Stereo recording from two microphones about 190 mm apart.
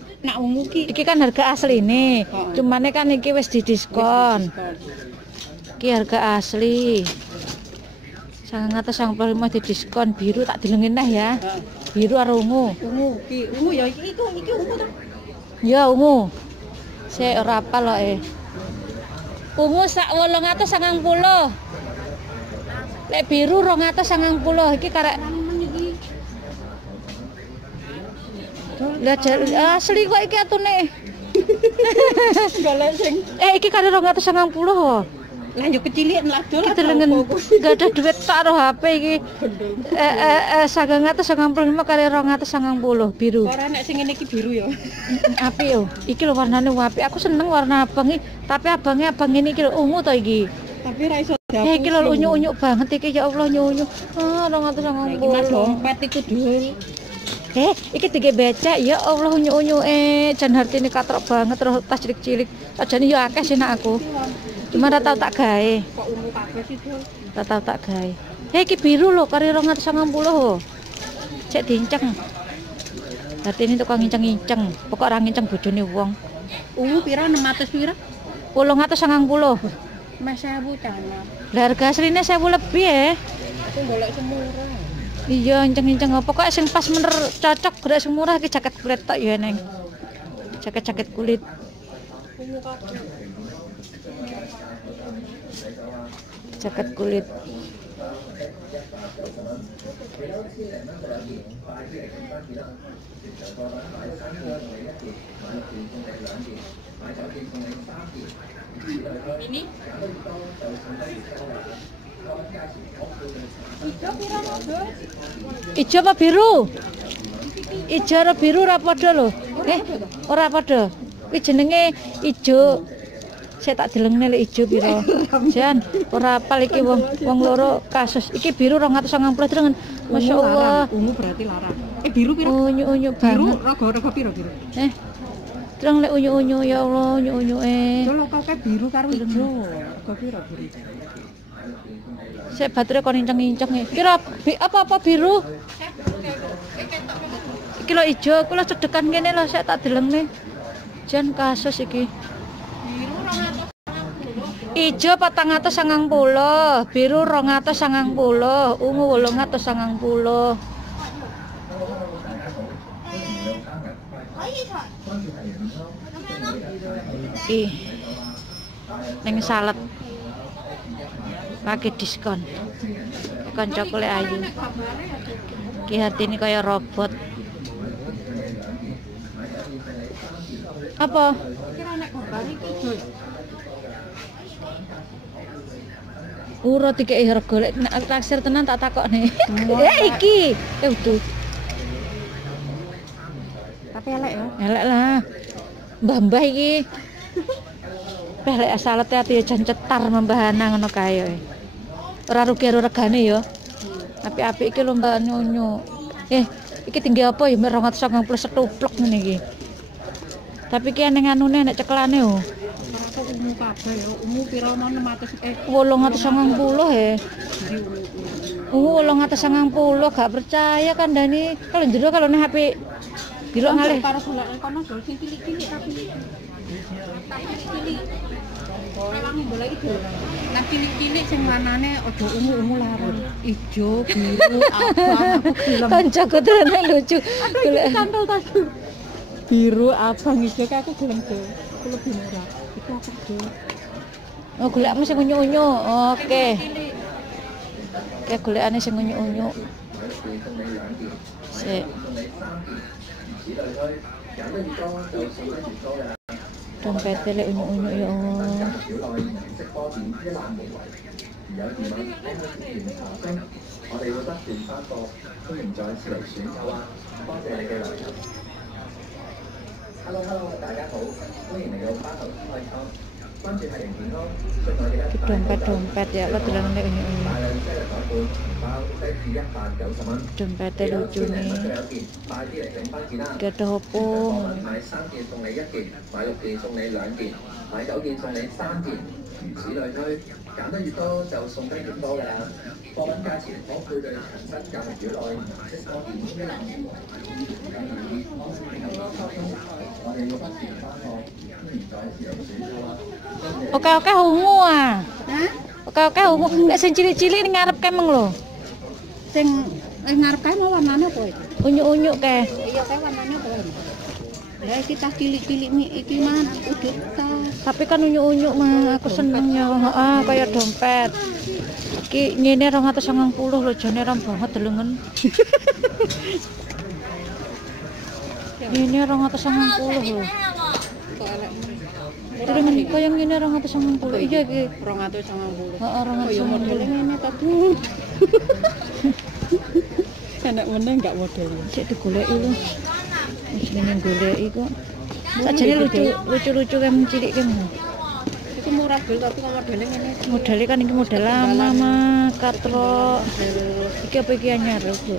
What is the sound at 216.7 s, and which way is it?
Speech, 30° right (ahead or behind).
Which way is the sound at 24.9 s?
5° right (ahead or behind).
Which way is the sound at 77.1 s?
45° right (ahead or behind).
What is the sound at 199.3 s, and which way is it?
Speech, 30° right (ahead or behind).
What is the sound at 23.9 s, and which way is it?
Speech, 45° right (ahead or behind).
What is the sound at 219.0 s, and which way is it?
Speech, 25° right (ahead or behind).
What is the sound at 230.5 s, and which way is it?
A woman's voice, 65° left (ahead or behind).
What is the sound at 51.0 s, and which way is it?
A woman's voice, 40° right (ahead or behind).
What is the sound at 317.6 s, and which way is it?
Speech, 25° right (ahead or behind).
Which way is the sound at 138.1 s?
65° left (ahead or behind).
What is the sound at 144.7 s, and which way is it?
Speech, 25° right (ahead or behind).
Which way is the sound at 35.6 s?
40° right (ahead or behind).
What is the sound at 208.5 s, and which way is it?
A woman's voice, 10° right (ahead or behind).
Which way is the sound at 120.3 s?
10° right (ahead or behind).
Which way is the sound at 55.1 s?
40° right (ahead or behind).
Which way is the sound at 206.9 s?
5° left (ahead or behind).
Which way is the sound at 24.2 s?
20° right (ahead or behind).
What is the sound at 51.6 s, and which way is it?
Speech, 5° right (ahead or behind).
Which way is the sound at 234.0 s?
10° right (ahead or behind).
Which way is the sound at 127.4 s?
15° right (ahead or behind).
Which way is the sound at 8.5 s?
Centre (ahead or behind).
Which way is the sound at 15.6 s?
15° left (ahead or behind).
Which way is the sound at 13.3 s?
45° left (ahead or behind).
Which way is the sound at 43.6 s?
45° right (ahead or behind).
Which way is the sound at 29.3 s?
40° right (ahead or behind).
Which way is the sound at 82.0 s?
5° right (ahead or behind).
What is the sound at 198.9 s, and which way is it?
Speech, 20° right (ahead or behind).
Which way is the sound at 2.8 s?
15° right (ahead or behind).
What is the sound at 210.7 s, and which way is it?
A woman's voice, 10° right (ahead or behind).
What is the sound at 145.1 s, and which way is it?
A woman's voice, 10° right (ahead or behind).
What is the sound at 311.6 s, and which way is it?
Speech, 20° right (ahead or behind).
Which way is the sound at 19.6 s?
30° right (ahead or behind).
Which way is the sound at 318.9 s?
20° right (ahead or behind).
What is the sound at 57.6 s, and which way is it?
Speech, 10° right (ahead or behind).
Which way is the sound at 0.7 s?
5° right (ahead or behind).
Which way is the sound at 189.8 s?
20° right (ahead or behind).